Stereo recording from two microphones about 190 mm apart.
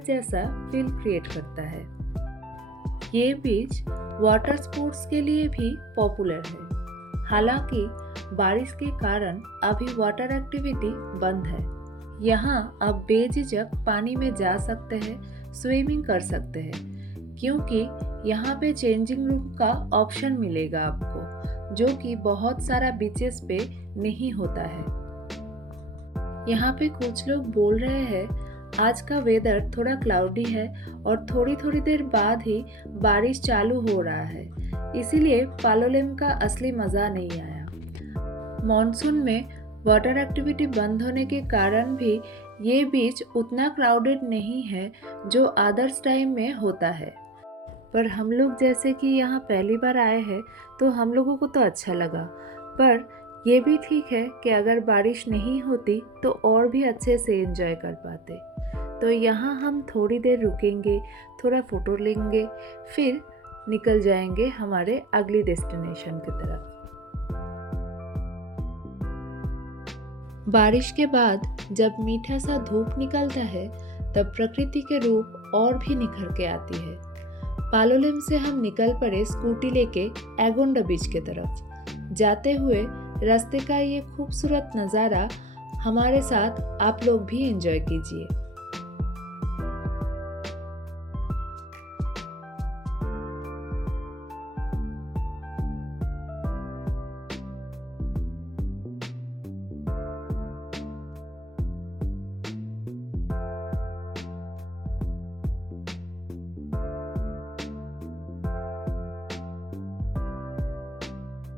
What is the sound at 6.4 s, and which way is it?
Music, centre (ahead or behind).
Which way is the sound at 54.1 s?
55° right (ahead or behind).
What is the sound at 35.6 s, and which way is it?
Speech, 45° right (ahead or behind).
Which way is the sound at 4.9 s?
45° right (ahead or behind).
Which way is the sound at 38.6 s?
50° right (ahead or behind).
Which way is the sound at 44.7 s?
50° right (ahead or behind).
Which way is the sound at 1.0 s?
60° right (ahead or behind).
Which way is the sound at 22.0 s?
40° right (ahead or behind).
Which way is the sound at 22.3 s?
45° right (ahead or behind).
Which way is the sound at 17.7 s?
45° right (ahead or behind).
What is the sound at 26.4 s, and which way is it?
Speech, 45° right (ahead or behind).